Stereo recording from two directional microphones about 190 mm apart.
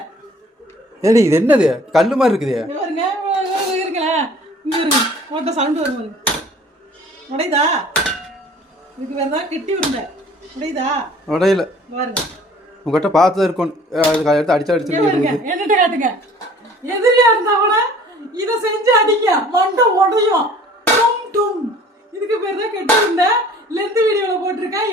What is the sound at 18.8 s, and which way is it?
A woman's voice, 15° right (ahead or behind).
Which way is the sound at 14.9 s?
40° right (ahead or behind).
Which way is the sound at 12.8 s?
Centre (ahead or behind).